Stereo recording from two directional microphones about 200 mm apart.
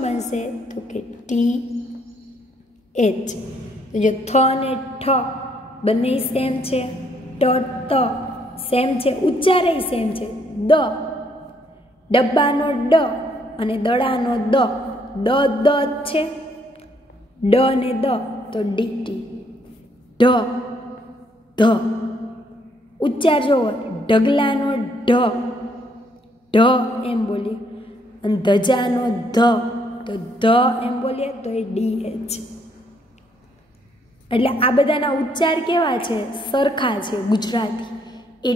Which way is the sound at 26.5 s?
25° left (ahead or behind).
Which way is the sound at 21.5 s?
25° left (ahead or behind).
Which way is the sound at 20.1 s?
25° left (ahead or behind).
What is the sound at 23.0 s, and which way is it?
A woman's voice, 25° left (ahead or behind).